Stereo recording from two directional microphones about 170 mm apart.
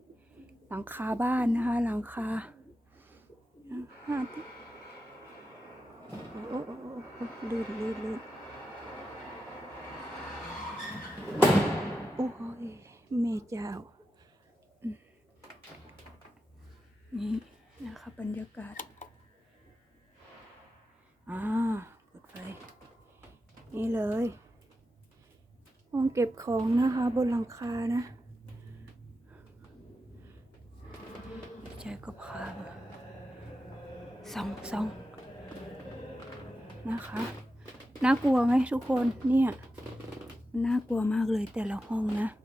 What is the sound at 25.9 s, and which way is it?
A woman's voice, 20° right (ahead or behind).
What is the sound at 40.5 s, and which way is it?
Speech, 5° left (ahead or behind).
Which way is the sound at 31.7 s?
5° right (ahead or behind).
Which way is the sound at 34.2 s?
Centre (ahead or behind).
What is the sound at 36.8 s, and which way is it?
Speech, 10° right (ahead or behind).